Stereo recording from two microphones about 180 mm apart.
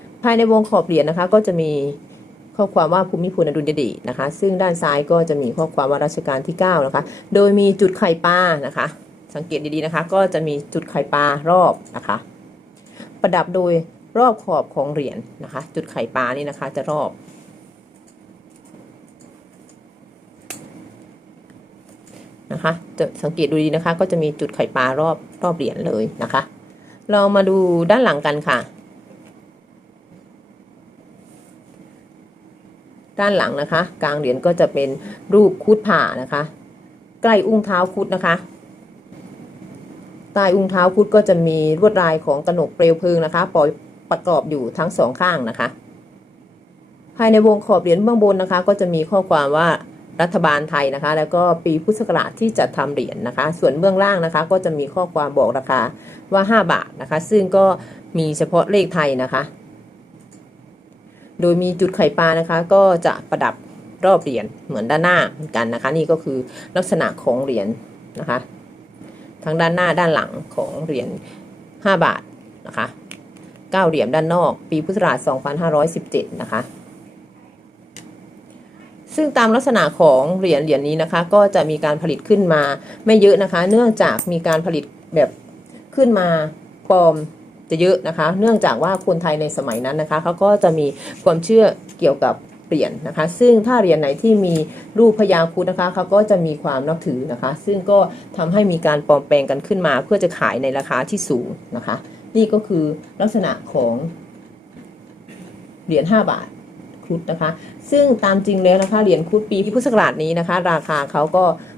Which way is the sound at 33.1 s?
5° left (ahead or behind).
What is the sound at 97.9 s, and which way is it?
Speech, 30° left (ahead or behind).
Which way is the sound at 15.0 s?
Centre (ahead or behind).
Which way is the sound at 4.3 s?
15° left (ahead or behind).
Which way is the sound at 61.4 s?
10° left (ahead or behind).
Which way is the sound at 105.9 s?
40° left (ahead or behind).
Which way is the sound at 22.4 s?
10° right (ahead or behind).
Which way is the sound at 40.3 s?
15° left (ahead or behind).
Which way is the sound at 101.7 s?
20° left (ahead or behind).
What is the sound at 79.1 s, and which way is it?
A woman's voice, centre (ahead or behind).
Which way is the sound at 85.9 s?
15° left (ahead or behind).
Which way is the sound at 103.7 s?
45° left (ahead or behind).